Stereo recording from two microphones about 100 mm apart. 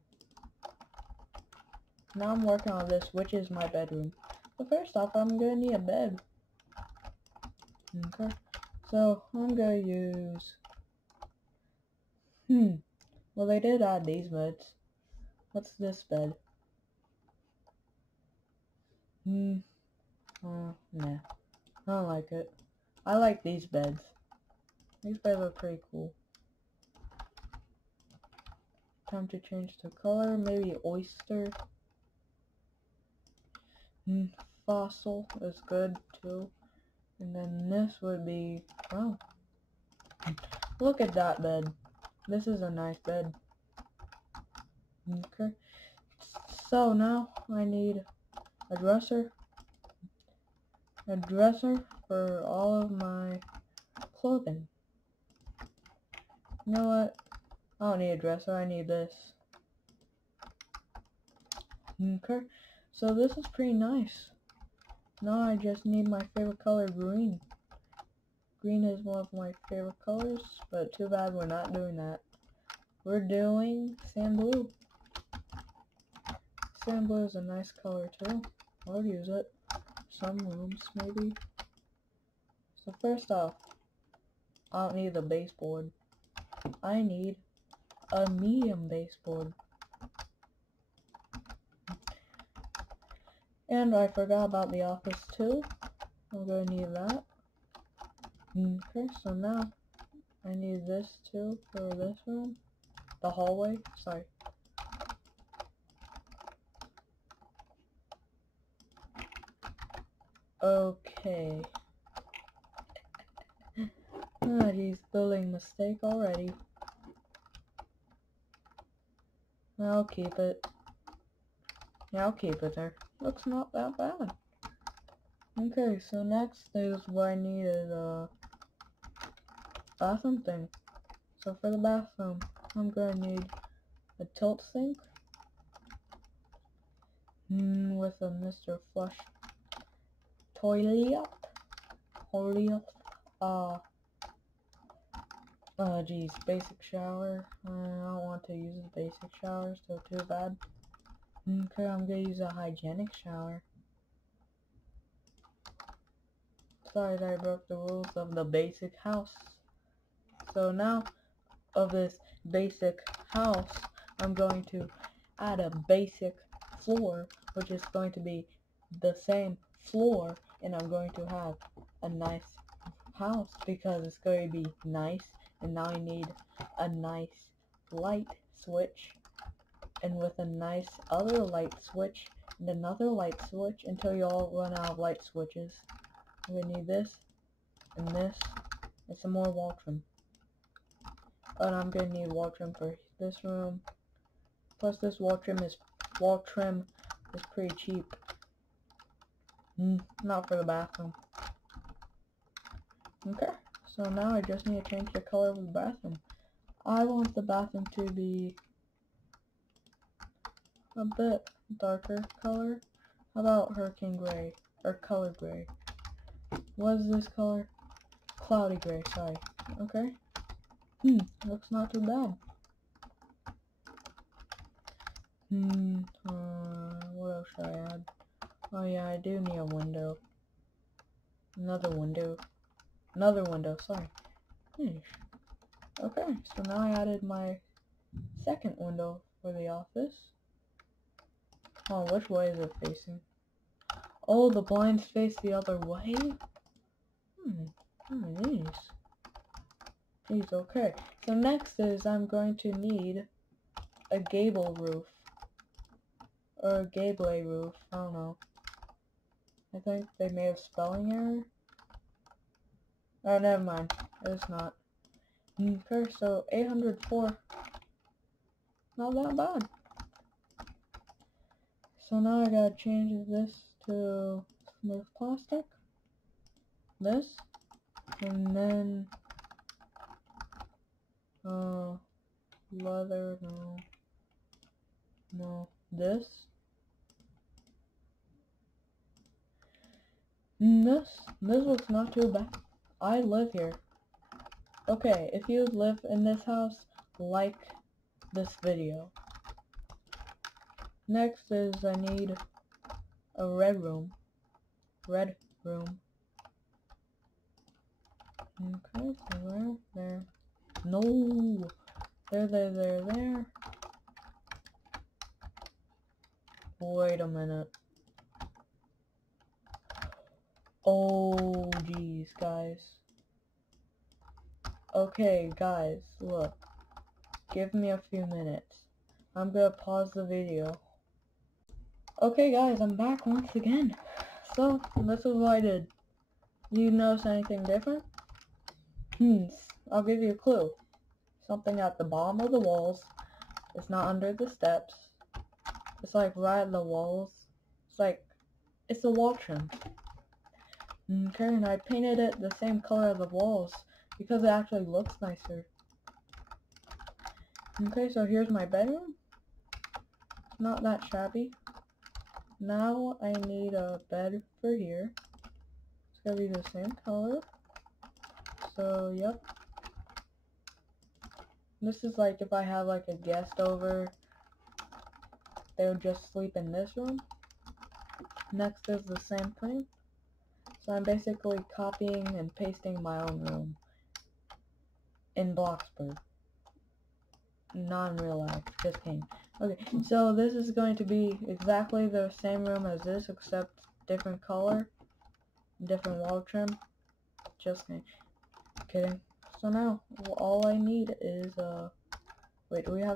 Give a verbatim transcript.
Now I'm working on this, which is my bedroom. But first off, I'm gonna need a bed. Okay. So I'm gonna use. Hmm. Well, they did add these beds. What's this bed? Hmm. Uh, nah. I don't like it. I like these beds. These beds are pretty cool. Time to change the color. Maybe oyster. Hmm. Fossil is good too. And then this would be, wow. Look at that bed. This is a nice bed. Okay. So now I need a dresser. A dresser for all of my clothing. You know what? I don't need a dresser, I need this. Okay. So this is pretty nice. Now I just need my favorite color, green. Green is one of my favorite colors, but too bad we're not doing that. We're doing sand blue. Sand blue is a nice color too. I'll use it. Some rooms maybe. So first off, I don't need the baseboard. I need a medium baseboard. And I forgot about the office too. I'm going to need that. Okay, so now I need this too for this room. The hallway, sorry. Okay. Ah, geez, building mistake already. I'll keep it. Yeah, I'll keep it there. Looks not that bad. Okay, so next is what I need is a bathroom thing. So for the bathroom, I'm gonna need a tilt sink mm, with a Mister Flush toilet, toilet, uh, uh, geez, basic shower. Uh, I don't want to use the basic shower, so too bad. Okay, I'm gonna use a hygienic shower. Sorry that I broke the rules of the basic house. So now, of this basic house, I'm going to add a basic floor, which is going to be the same floor, and I'm going to have a nice house because it's going to be nice. And now I need a nice light switch, and with a nice other light switch and another light switch until you all run out of light switches. I'm gonna need this and this and some more wall trim. And I'm gonna need wall trim for this room. Plus this wall trim is wall trim is pretty cheap. Mm, not for the bathroom. Okay, so now I just need to change the color of the bathroom. I want the bathroom to be a bit darker color. How about Hurricane Gray, or Color Gray? What is this color? Cloudy Gray, sorry. Okay. Hmm, looks not too bad. Hmm, uh, what else should I add? Oh yeah, I do need a window. Another window. Another window, sorry. Finish. Okay, so now I added my second window for the office. Oh, which way is it facing? Oh, the blinds face the other way? Hmm, oh, nice. Jeez, okay. So next is I'm going to need a gable roof. Or a gable roof, I don't know. I think they may have spelling error. Oh, never mind. It's not. Okay, so eight hundred four. Not that bad. So now I gotta change this to smooth plastic. This. And then uh leather, no. No. This. And this. This looks not too bad. I live here. Okay, if you live in this house, like this video. Next is I need a red room. Red room. Okay, so where? There. No! There, there, there, there. Wait a minute. Oh, geez, guys. Okay, guys, look. Give me a few minutes. I'm gonna pause the video. Okay, guys, I'm back once again. So, this is what I did. Do you notice anything different? Hmm, I'll give you a clue. Something at the bottom of the walls. It's not under the steps. It's like right at the walls. It's like, it's a washroom. Okay, and I painted it the same color of the walls because it actually looks nicer. Okay, so here's my bedroom. It's not that shabby. Now I need a bed for here. It's gonna be the same color. So, yep. This is like if I have like a guest over, they would just sleep in this room. Next is the same thing. So I'm basically copying and pasting my own room in Bloxburg. Not in real life, just kidding. Okay, so this is going to be exactly the same room as this, except different color, different wall trim. Just kidding. kidding. So now, all I need is, uh, wait, do we have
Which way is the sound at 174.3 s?
5° right (ahead or behind).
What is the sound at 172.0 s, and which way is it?
Typing, 15° right (ahead or behind).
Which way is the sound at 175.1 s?
20° right (ahead or behind).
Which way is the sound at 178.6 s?
Centre (ahead or behind).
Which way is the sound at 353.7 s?
20° right (ahead or behind).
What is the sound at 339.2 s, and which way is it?
Speech, 5° right (ahead or behind).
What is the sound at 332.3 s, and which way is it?
Speech, 15° right (ahead or behind).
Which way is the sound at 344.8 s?
15° right (ahead or behind).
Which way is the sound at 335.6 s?
5° right (ahead or behind).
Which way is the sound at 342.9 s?
20° right (ahead or behind).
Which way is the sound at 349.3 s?
30° right (ahead or behind).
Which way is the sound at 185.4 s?
20° right (ahead or behind).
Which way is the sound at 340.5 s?
Centre (ahead or behind).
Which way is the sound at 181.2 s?
30° right (ahead or behind).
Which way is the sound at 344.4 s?
15° right (ahead or behind).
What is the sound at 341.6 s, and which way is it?
Speech, 25° right (ahead or behind).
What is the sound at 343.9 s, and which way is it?
Speech, 5° right (ahead or behind).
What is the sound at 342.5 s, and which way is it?
Speech, centre (ahead or behind).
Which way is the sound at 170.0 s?
Centre (ahead or behind).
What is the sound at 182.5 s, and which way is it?
Speech, centre (ahead or behind).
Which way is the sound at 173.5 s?
20° right (ahead or behind).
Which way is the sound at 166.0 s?
15° right (ahead or behind).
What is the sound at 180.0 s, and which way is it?
Speech, 10° right (ahead or behind).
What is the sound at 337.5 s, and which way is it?
Speech, 25° right (ahead or behind).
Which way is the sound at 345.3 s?
35° right (ahead or behind).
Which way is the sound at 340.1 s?
20° right (ahead or behind).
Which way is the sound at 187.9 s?
25° right (ahead or behind).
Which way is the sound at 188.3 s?
20° right (ahead or behind).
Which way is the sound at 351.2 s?
20° right (ahead or behind).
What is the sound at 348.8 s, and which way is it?
Speech, 15° right (ahead or behind).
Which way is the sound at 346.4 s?
5° right (ahead or behind).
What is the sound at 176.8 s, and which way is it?
Speech, 5° right (ahead or behind).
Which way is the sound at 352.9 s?
Centre (ahead or behind).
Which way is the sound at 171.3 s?
5° right (ahead or behind).